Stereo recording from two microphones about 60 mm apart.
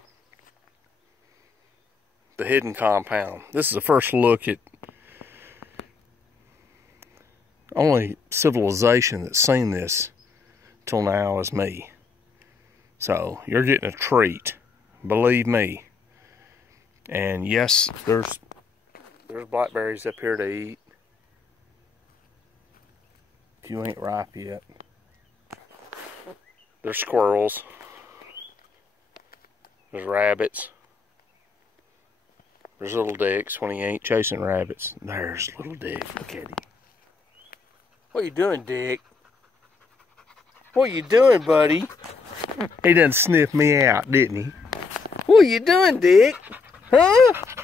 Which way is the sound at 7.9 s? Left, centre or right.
Right.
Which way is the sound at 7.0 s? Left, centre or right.
Right.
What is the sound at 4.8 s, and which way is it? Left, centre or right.
Sniff, right.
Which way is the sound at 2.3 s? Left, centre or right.
Right.